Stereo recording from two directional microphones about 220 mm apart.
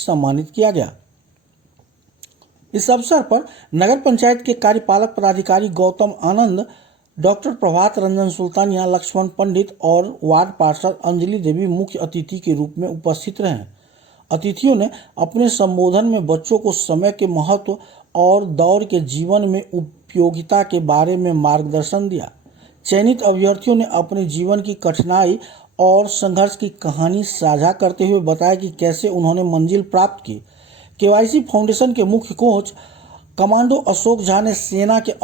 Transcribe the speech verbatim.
सम्मानित किया गया। इस अवसर पर नगर पंचायत के कार्यपालक पदाधिकारी गौतम आनंद, डॉक्टर प्रभात रंजन सुल्तानिया, लक्ष्मण पंडित और वार्ड पार्षद अंजलि देवी मुख्य अतिथि के रूप में उपस्थित रहे। अतिथियों ने अपने संबोधन में बच्चों को समय के महत्व और दौर के जीवन में उपयोगिता के बारे में मार्गदर्शन दिया। चयनित अभ्यर्थियों ने अपने जीवन की कठिनाई और संघर्ष की कहानी साझा करते हुए बताया कि कैसे उन्होंने मंजिल प्राप्त की। केवाईसी फाउंडेशन के मुख्य कोच कमांडो अशोक झा ने सेना के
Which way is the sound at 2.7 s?
30° right (ahead or behind).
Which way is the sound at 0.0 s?
20° right (ahead or behind).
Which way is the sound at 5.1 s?
25° right (ahead or behind).